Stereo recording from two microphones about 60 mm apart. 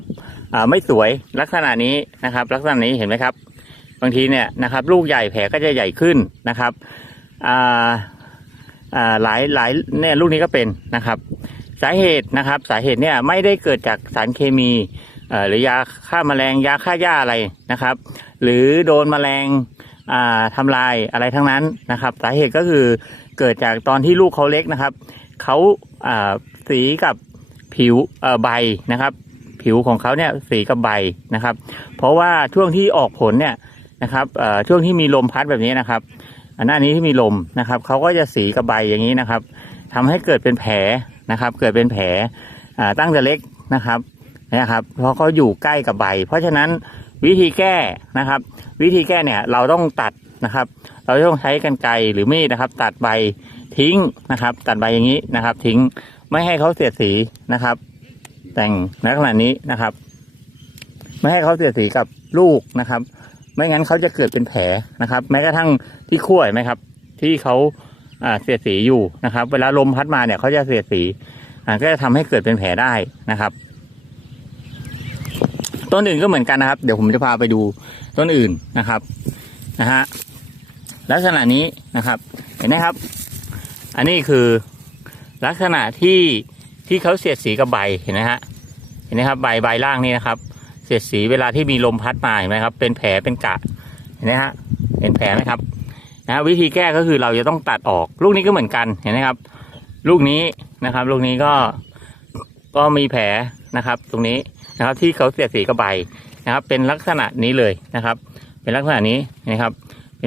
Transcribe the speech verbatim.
อ่าไม่สวยลักษณะนี้นะครับลักษณะนี้เห็นไหมครับบางทีเนี่ยนะครับลูกใหญ่แผลก็จะใหญ่ขึ้นนะครับอ่าอ่าหลายหลายเนี่ยลูกนี้ก็เป็นนะครับสาเหตุนะครับสาเหตุเนี่ยไม่ได้เกิดจากสารเคมีเอ่อหรือยาฆ่าแมลงยาฆ่าหญ้าอะไรนะครับหรือโดนแมลงอ่าทำลายอะไรทั้งนั้นนะครับสาเหตุก็คือเกิดจากตอนที่ลูกเขาเล็กนะครับเขาอ่าสีกับผิวเอ่อใบนะครับผิวของเขาเนี่ยสีกับใบนะครับเพราะว่าช่วงที่ออกผลเนี่ยนะครับเอ่อช่วงที่มีลมพัดแบบนี้นะครับหน้านี้ที่มีลมนะครับเขาก็จะสีกับใบอย่างนี้นะครับทำให้เกิดเป็นแผลนะครับเกิดเป็นแผลอ่าตั้งแต่เล็กนะครับนะครับเพราะเขาอยู่ใกล้กับใบเพราะฉะนั้นวิธีแก้นะครับวิธีแก้เนี่ยเราต้องตัดนะครับเราต้องใช้กรรไกรหรือมีดนะครับตัดใบทิ้งนะครับตัดใบอย่างนี้นะครับทิ้งไม่ให้เขาเสียดสีนะครับแต่งลักษณะนี้นะครับไม่ให้เขาเสียดสีกับลูกนะครับไม่งั้นเขาจะเกิดเป็นแผลนะครับแม้กระทั่งที่ขั้วไหมครับที่เขาอ่าเสียดสีอยู่นะครับเวลาลมพัดมาเนี่ยเขาจะเสียดสีอ่าก็จะทำให้เกิดเป็นแผลได้นะครับต้นอื่นก็เหมือนกันนะครับเดี๋ยวผมจะพาไปดูต้นอื่นนะครับนะฮะลักษณะนี้นะครับเห็นไหมครับอันนี้คือลักษณะที่ที่เขาเสียดสีกับใบเห็นไหมฮะเห็นไหมครับใบใบล่างนี่นะครับเสียดสีเวลาที่มีลมพัดมาเห็นไหมครับเป็นแผลเป็นกะเห็นไหมฮะเป็นแผลไหมครับนะวิธีแก้ก็คือเราจะต้องตัดออกลูกนี้ก็เหมือนกันเห็นไหมครับลูกนี้นะครับลูกนี้ก็ก็มีแผลนะครับตรงนี้นะครับที่เขาเสียดสีกับใบนะครับเป็นลักษณะนี้เลยนะครับเป็นลักษณะนี้นะครับ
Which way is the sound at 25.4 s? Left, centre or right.
Left.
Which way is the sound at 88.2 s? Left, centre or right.
Centre.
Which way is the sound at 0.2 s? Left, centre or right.
Left.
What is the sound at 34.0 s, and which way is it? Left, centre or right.
Speech, left.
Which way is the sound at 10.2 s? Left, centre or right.
Left.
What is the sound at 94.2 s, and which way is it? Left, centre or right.
Speech, left.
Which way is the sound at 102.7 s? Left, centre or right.
Left.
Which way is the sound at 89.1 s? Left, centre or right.
Centre.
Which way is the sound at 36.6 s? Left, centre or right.
Left.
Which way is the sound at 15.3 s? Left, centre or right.
Left.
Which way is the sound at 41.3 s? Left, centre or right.
Centre.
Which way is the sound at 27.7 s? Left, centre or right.
Left.